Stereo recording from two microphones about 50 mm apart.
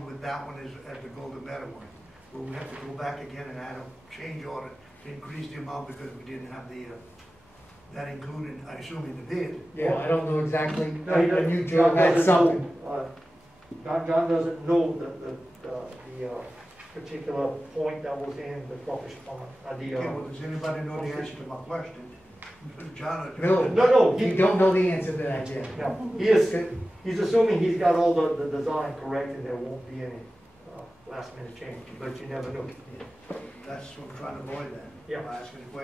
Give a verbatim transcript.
with that one is at the Golden Meadow one, where we have to go back again and add a change order to increase the amount because we didn't have the, uh, that included, I assume, in the bid. Yeah, I don't know exactly. No, I, I knew Joe had something. Know, uh, John, John doesn't know the, the, uh, the uh, particular point that was in the crawfish pond. Uh, the, uh, okay, well, does anybody know the answer to my question? John, no, no, no, he don't know the answer to that yet. No, he is. He's assuming he's got all the, the design correct, and there won't be any uh, last minute change. But you never know. Yeah. That's what I'm trying to avoid. That. Yeah. I'm asking the question.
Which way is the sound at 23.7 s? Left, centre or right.
Centre.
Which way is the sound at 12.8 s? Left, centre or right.
Centre.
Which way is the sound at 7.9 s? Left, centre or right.
Centre.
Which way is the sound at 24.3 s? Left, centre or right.
Left.